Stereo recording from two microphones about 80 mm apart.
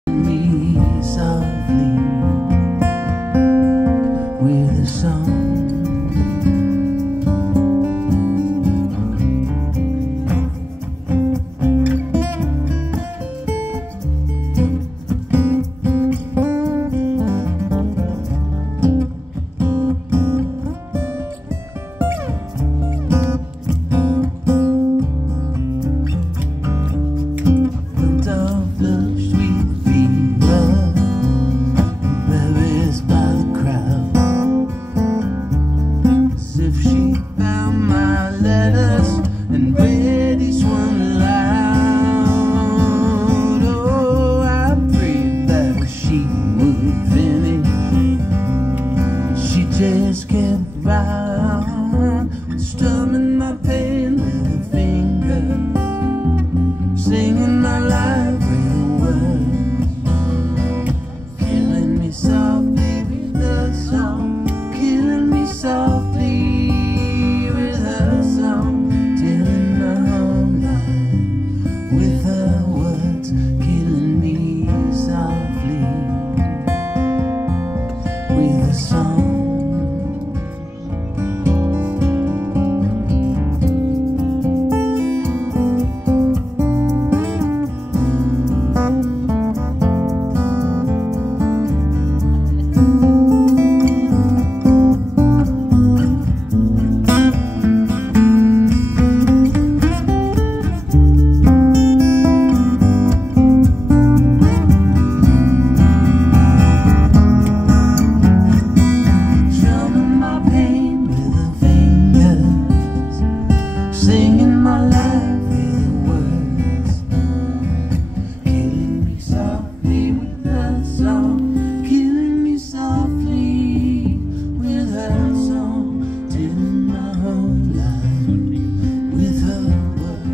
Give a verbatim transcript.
me softly with a song. Just kept right on, strumming my pain with her fingers, singing my life with words, killing me softly with her song, killing me softly with her song, telling my whole life with her words, killing me softly with a song. Singing my life with words, killing me softly with her song, killing me softly with her song, telling my whole life with her words.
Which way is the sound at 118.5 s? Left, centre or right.
Right.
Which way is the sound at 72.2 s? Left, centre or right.
Right.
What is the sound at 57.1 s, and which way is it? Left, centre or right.
Music, right.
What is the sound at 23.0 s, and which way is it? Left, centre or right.
Music, right.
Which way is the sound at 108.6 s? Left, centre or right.
Right.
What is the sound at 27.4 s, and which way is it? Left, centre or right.
Music, right.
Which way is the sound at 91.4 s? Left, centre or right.
Right.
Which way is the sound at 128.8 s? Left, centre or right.
Right.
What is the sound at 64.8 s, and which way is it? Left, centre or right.
Music, right.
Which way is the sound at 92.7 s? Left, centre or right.
Right.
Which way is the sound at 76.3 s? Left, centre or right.
Right.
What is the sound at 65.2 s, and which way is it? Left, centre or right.
Music, right.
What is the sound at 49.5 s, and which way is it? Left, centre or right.
Music, right.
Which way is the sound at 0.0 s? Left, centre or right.
Right.